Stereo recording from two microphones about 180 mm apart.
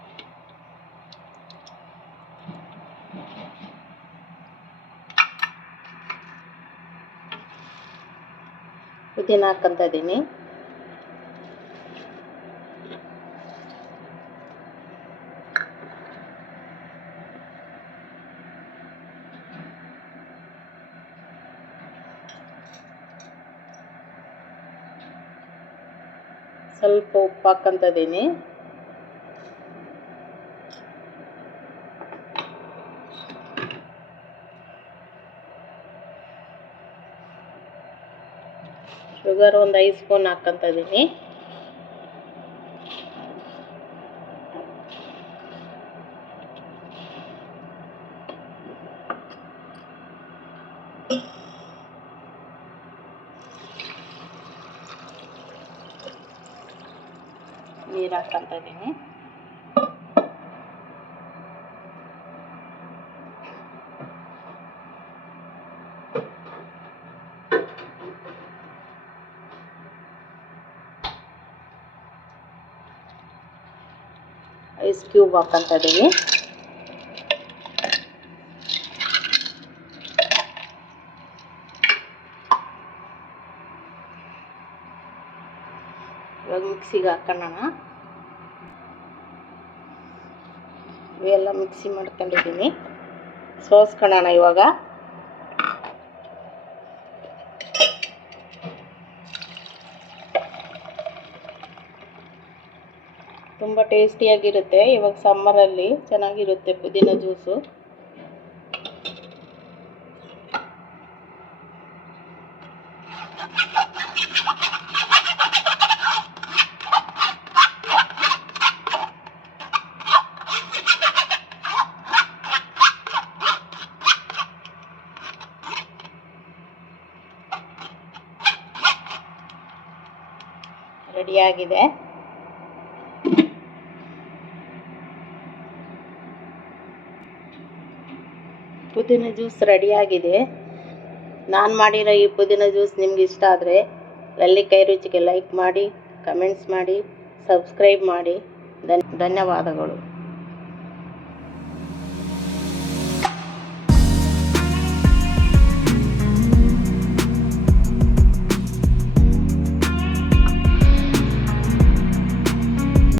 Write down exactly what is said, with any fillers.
ಪುದೀನ ಹಾಕ್ಕೊಂತ ಇದ್ದೀನಿ. ಸ್ವಲ್ಪ ಉಪ್ಪು ಹಾಕ್ಕೊಂತ ಇದ್ದೀನಿ. ಶುಗರ್ ಒಂದು ಐದು ಸ್ಪೂನ್ ಹಾಕ್ಕೊಂತ ಇದ್ದೀನಿ. ನೀರು ಹಾಕ್ಕೊಂತ ಇದ್ದೀನಿ. ಐಸ್ ಕ್ಯೂಬ್ ಹಾಕ್ಕೊಂತ ಇದ್ದೀನಿ. ಇವಾಗ ಮಿಕ್ಸಿಗೆ ಹಾಕೋಣ. ಇವೆಲ್ಲ ಮಿಕ್ಸಿ ಮಾಡ್ಕೊಂಡಿದ್ದೀನಿ. ಸೋಸ್ಕೊಳ್ಳೋಣ ಇವಾಗ. ತುಂಬ ಟೇಸ್ಟಿಯಾಗಿರುತ್ತೆ. ಇವಾಗ ಸಮ್ಮರಲ್ಲಿ ಚೆನ್ನಾಗಿರುತ್ತೆ ಪುದೀನ ಜ್ಯೂಸು. ರೆಡಿಯಾಗಿದೆ. ಪುದೀನ ಜ್ಯೂಸ್ ರೆಡಿಯಾಗಿದೆ. ನಾನು ಮಾಡಿರೋ ಈ ಪುದೀನ ಜ್ಯೂಸ್ ನಿಮ್ಗೆ ಇಷ್ಟ ಆದರೆ ಲಲ್ಲಿಕೈ ರುಚಿಗೆ ಲೈಕ್ ಮಾಡಿ, ಕಮೆಂಟ್ಸ್ ಮಾಡಿ, ಸಬ್ಸ್ಕ್ರೈಬ್ ಮಾಡಿ. ಧನ್ಯವಾದಗಳು.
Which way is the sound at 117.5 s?
10° right (ahead or behind).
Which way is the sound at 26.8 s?
30° left (ahead or behind).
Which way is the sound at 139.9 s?
10° left (ahead or behind).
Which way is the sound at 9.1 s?
15° left (ahead or behind).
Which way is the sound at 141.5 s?
5° left (ahead or behind).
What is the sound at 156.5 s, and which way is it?
Music, centre (ahead or behind).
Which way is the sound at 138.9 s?
Centre (ahead or behind).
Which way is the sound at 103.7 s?
45° left (ahead or behind).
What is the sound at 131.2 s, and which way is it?
A woman's voice, 40° left (ahead or behind).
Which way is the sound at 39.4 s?
50° left (ahead or behind).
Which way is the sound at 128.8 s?
10° right (ahead or behind).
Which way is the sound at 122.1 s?
10° right (ahead or behind).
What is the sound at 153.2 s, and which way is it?
Music, centre (ahead or behind).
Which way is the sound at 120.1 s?
10° right (ahead or behind).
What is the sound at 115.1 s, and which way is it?
Fowl, 10° right (ahead or behind).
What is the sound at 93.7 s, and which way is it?
Speech, 30° left (ahead or behind).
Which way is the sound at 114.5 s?
5° right (ahead or behind).